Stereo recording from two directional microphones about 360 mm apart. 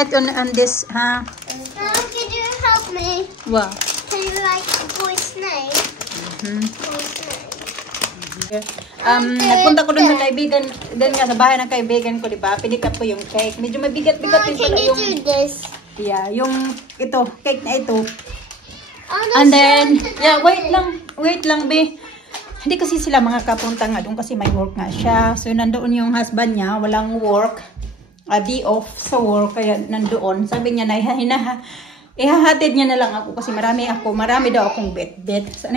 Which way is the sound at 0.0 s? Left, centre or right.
Centre.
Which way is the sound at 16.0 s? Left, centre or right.
Centre.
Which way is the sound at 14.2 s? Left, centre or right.
Centre.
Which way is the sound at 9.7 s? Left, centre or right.
Centre.